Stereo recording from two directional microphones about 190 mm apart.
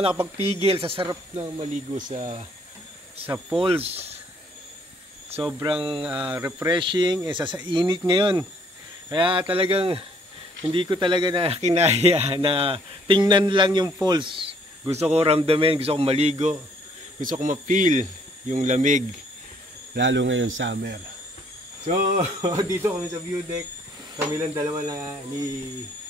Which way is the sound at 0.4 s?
30° right (ahead or behind).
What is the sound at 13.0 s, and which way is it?
Speech, 25° right (ahead or behind).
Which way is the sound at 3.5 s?
30° right (ahead or behind).